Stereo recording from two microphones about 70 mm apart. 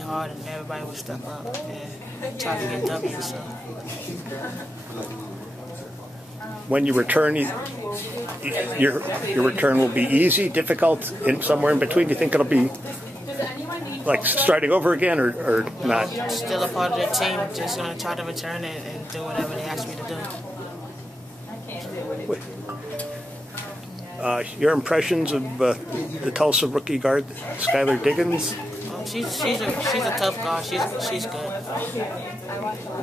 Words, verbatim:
hard, and everybody would step up and try to get W. So. When you return, you, your your return will be easy, difficult, in somewhere in between. Do you think it'll be like starting over again, or, or not? Still a part of the team. Just gonna try to return it and do whatever they ask me to do. Uh, your impressions of uh, the Tulsa rookie guard, Skylar Diggins? Um, she's she's a she's a tough guard. She's she's good.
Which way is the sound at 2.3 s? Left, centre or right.
Centre.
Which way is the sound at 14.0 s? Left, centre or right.
Right.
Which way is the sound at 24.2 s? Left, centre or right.
Centre.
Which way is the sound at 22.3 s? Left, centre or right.
Centre.